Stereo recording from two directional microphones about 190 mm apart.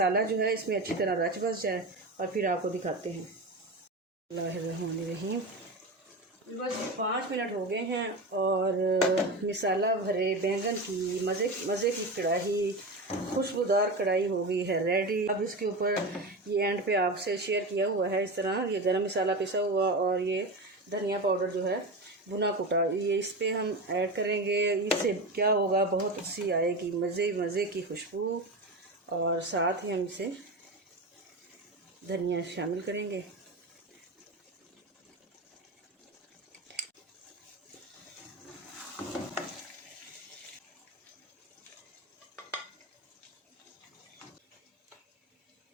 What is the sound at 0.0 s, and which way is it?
Speech, 55° right (ahead or behind).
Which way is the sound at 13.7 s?
60° right (ahead or behind).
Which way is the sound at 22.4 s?
65° right (ahead or behind).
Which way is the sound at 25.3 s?
55° right (ahead or behind).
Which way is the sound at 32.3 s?
65° right (ahead or behind).